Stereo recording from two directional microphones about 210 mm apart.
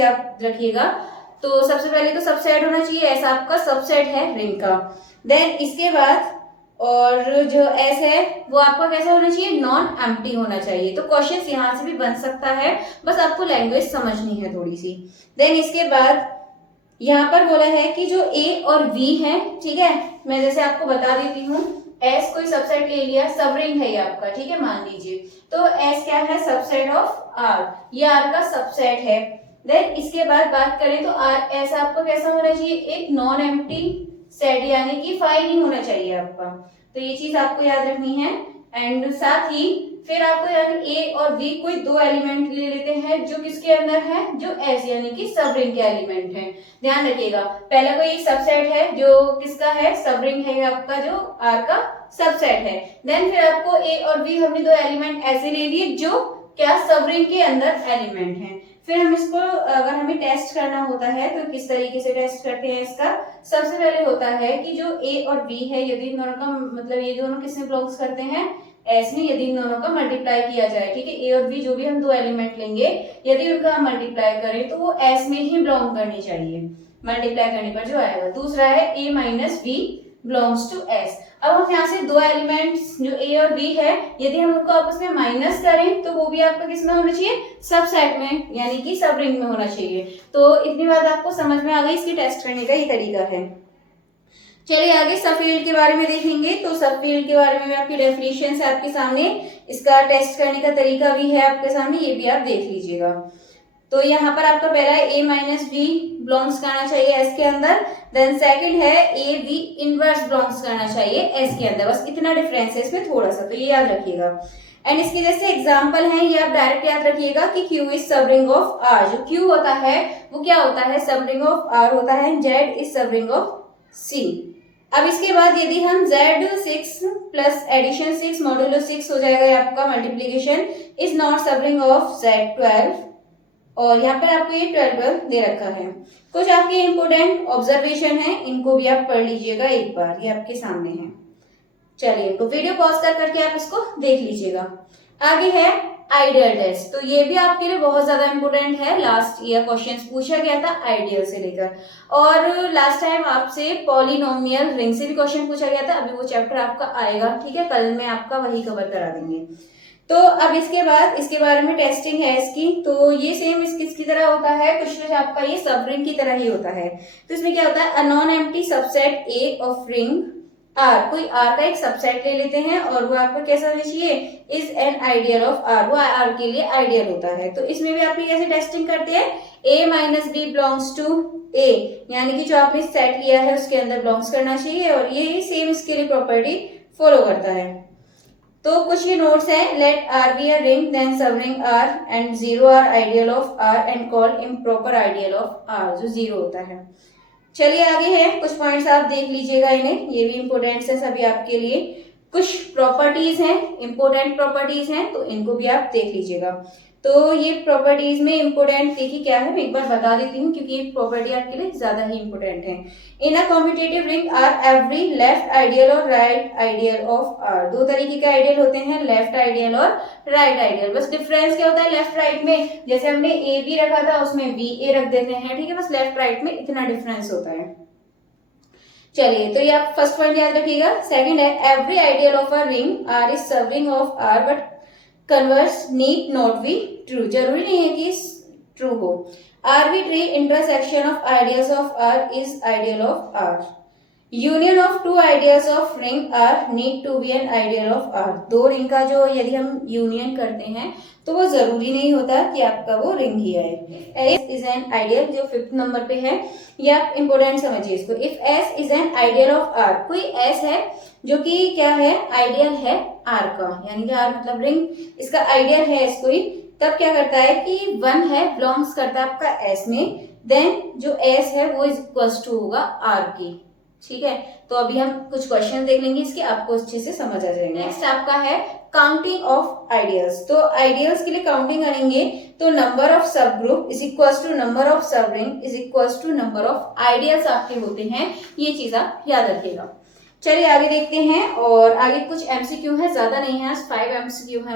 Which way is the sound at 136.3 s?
25° left (ahead or behind).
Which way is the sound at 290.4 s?
20° left (ahead or behind).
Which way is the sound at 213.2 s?
20° left (ahead or behind).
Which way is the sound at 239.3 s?
20° left (ahead or behind).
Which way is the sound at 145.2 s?
20° left (ahead or behind).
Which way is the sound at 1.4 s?
20° left (ahead or behind).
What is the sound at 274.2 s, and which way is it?
A woman's voice, 20° left (ahead or behind).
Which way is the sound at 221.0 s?
20° left (ahead or behind).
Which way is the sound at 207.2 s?
20° left (ahead or behind).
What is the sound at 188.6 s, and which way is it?
A woman's voice, 15° left (ahead or behind).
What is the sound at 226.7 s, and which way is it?
A woman's voice, 20° left (ahead or behind).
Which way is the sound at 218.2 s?
20° left (ahead or behind).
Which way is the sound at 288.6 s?
25° left (ahead or behind).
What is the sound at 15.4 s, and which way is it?
A woman's voice, 20° left (ahead or behind).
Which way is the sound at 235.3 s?
20° left (ahead or behind).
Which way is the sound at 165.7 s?
25° left (ahead or behind).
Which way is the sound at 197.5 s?
20° left (ahead or behind).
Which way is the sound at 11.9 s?
20° left (ahead or behind).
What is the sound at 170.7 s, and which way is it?
A woman's voice, 20° left (ahead or behind).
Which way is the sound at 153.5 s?
15° left (ahead or behind).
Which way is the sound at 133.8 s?
20° left (ahead or behind).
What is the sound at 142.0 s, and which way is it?
A woman's voice, 15° left (ahead or behind).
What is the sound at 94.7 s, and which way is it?
A woman's voice, 20° left (ahead or behind).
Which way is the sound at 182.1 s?
15° left (ahead or behind).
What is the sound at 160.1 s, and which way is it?
A woman's voice, 25° left (ahead or behind).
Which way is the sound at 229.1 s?
20° left (ahead or behind).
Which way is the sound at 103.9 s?
20° left (ahead or behind).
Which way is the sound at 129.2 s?
20° left (ahead or behind).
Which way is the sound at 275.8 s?
20° left (ahead or behind).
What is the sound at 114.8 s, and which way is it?
A woman's voice, 20° left (ahead or behind).